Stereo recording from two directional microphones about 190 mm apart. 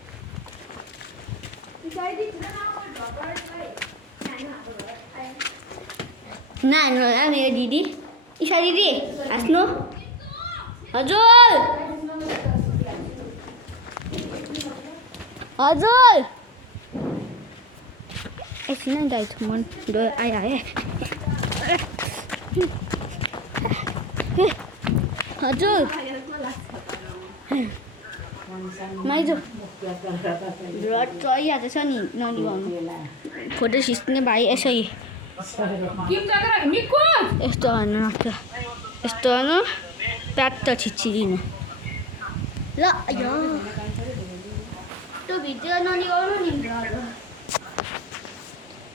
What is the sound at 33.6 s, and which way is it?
A woman's voice, 60° left (ahead or behind).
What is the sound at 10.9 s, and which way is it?
A woman's voice, 30° right (ahead or behind).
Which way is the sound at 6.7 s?
65° right (ahead or behind).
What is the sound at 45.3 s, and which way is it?
A woman's voice, 70° left (ahead or behind).